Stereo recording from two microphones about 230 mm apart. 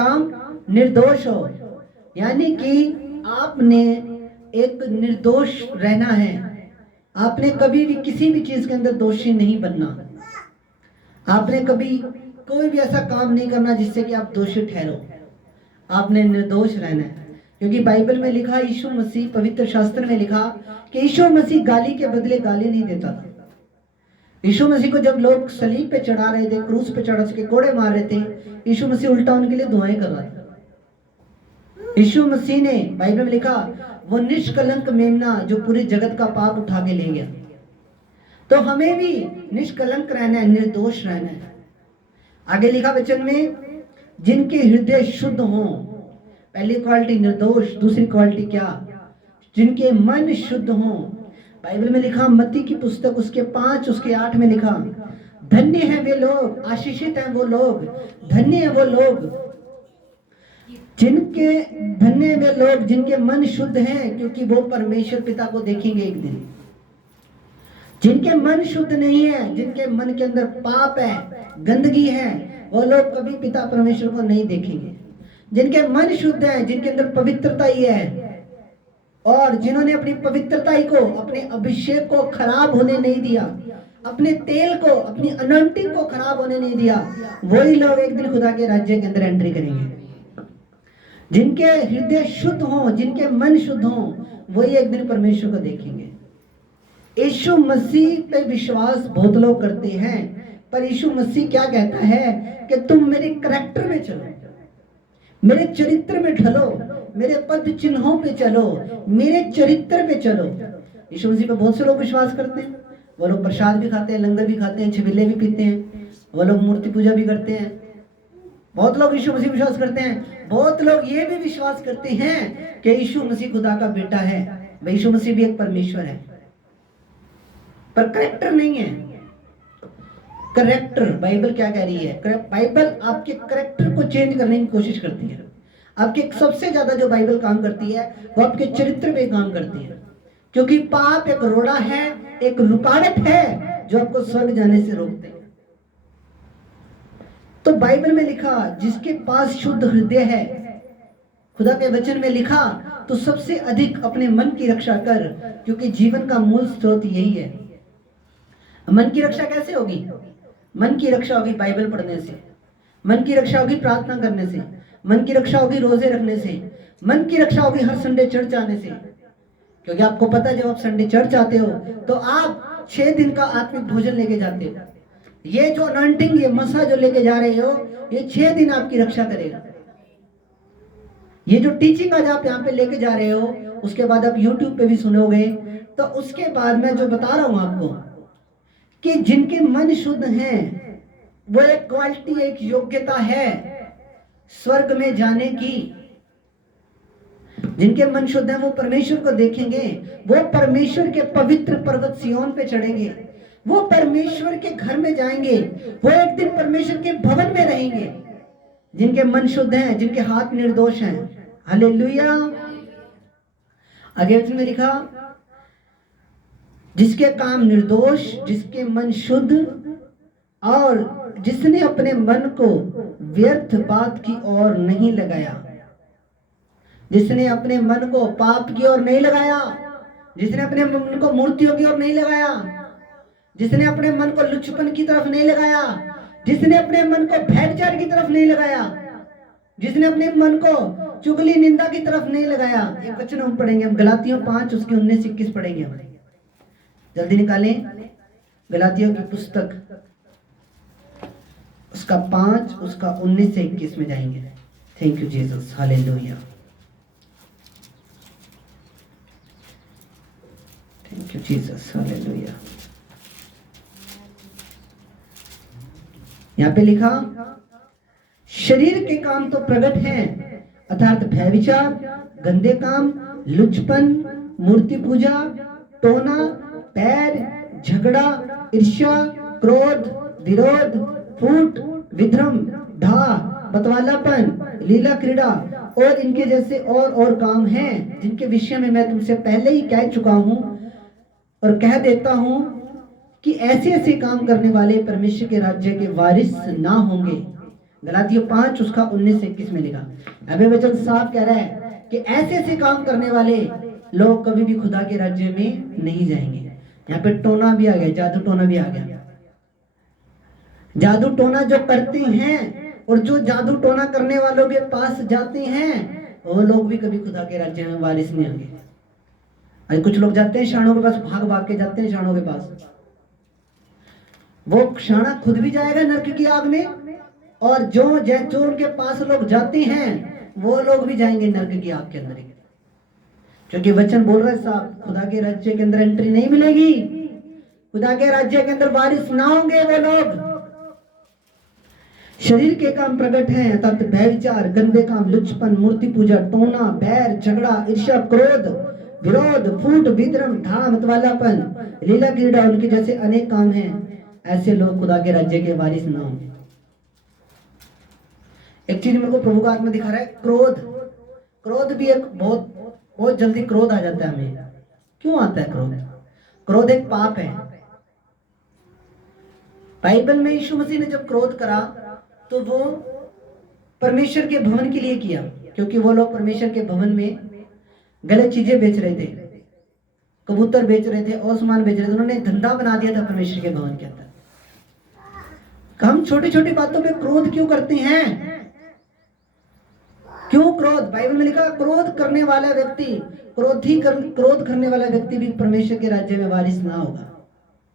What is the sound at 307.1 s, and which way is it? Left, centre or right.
Speech, right.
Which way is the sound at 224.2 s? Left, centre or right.
Right.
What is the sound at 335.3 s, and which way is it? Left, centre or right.
Speech, right.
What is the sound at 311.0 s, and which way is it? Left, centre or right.
Speech, right.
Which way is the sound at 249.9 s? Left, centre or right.
Right.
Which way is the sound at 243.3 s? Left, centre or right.
Right.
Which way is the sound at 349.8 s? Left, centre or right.
Right.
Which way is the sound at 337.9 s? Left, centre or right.
Right.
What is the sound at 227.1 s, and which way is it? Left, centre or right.
A woman's voice, right.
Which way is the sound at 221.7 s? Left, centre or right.
Right.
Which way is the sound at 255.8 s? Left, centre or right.
Right.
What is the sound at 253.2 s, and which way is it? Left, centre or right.
Speech, right.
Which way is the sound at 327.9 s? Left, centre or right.
Right.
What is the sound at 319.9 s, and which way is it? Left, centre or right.
Speech, right.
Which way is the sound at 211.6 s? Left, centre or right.
Right.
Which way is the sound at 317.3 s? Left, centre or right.
Right.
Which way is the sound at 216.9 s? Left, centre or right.
Right.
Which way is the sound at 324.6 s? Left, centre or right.
Right.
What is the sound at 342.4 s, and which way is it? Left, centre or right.
Speech, right.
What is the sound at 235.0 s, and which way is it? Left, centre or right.
Speech, right.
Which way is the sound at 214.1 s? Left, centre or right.
Right.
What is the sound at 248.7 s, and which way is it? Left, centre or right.
Speech, right.